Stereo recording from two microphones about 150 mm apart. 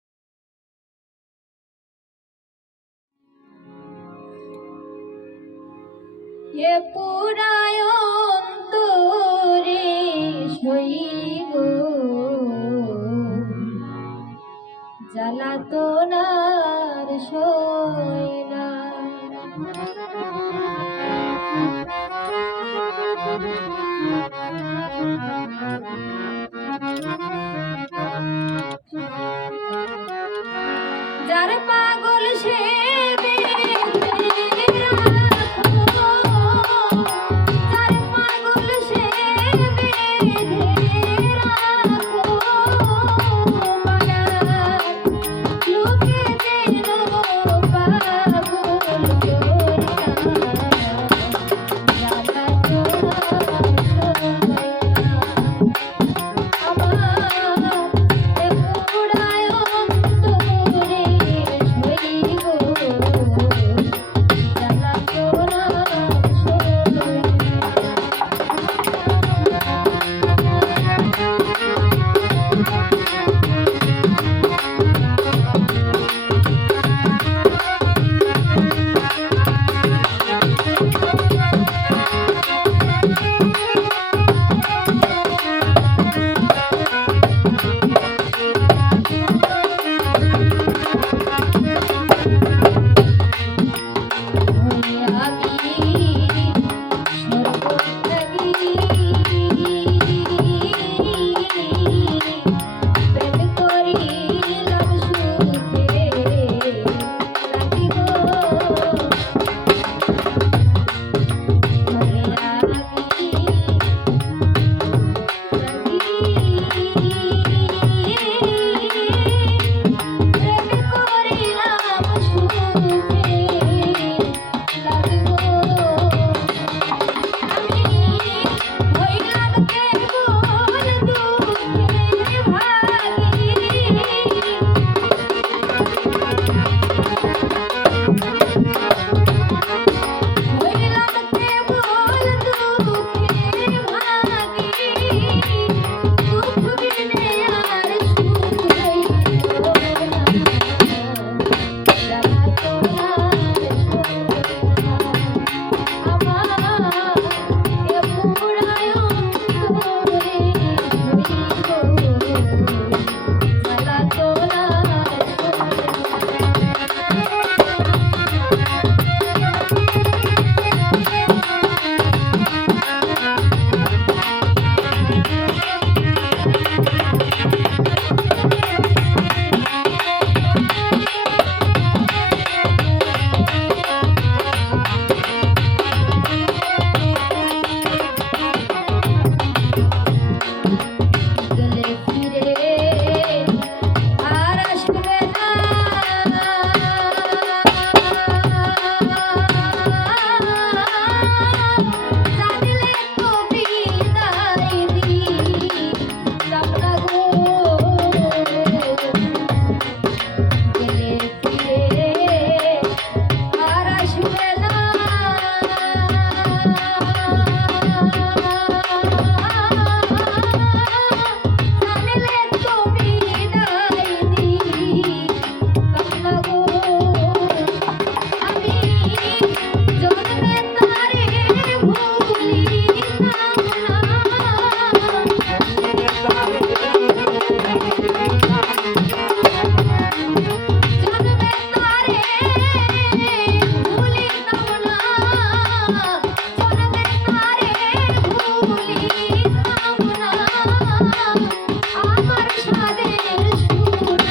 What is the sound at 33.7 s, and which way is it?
Music, 20° right (ahead or behind).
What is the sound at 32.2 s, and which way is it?
Music, 50° left (ahead or behind).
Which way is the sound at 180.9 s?
Centre (ahead or behind).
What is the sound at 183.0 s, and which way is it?
Tabla, centre (ahead or behind).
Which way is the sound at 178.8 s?
15° left (ahead or behind).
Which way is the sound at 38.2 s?
20° right (ahead or behind).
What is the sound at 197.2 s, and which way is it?
Tabla, 25° right (ahead or behind).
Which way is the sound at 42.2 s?
25° right (ahead or behind).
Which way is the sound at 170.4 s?
25° right (ahead or behind).